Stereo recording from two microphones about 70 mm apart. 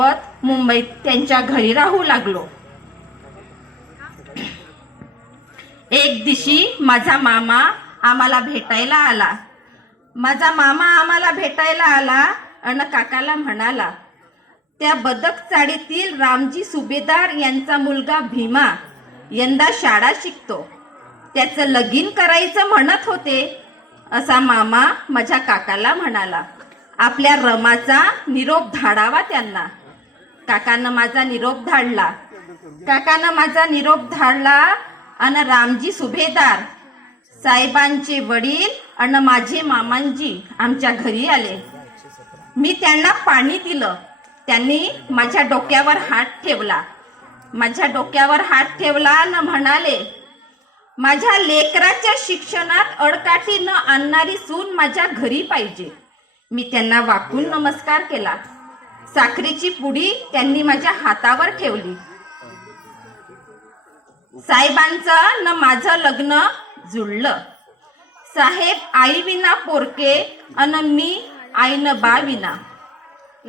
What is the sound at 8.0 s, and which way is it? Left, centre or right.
A woman's voice, right.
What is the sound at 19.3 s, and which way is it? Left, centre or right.
A woman's voice, right.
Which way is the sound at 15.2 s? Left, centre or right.
Right.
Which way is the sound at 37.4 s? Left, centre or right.
Right.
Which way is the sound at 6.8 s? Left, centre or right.
Right.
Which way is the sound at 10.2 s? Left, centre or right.
Right.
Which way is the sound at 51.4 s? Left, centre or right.
Right.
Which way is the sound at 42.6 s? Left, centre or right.
Right.